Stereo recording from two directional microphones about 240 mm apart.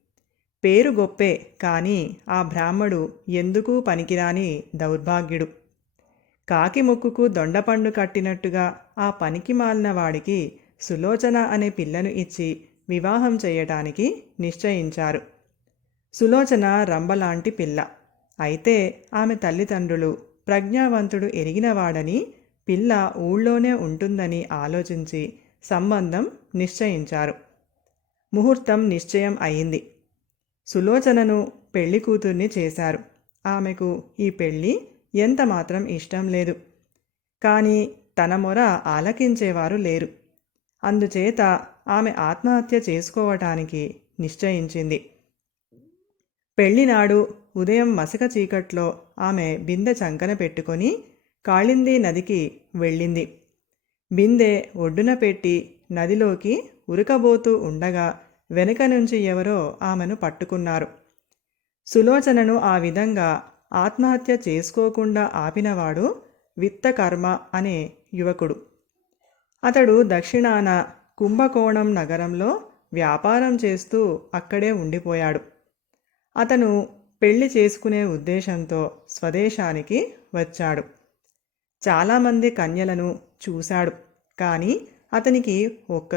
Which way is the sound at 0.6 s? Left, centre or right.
Left.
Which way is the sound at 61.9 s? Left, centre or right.
Left.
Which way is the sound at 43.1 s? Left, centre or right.
Left.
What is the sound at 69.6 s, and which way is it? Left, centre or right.
Speech, left.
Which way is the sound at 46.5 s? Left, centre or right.
Left.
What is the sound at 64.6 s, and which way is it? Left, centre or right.
Speech, left.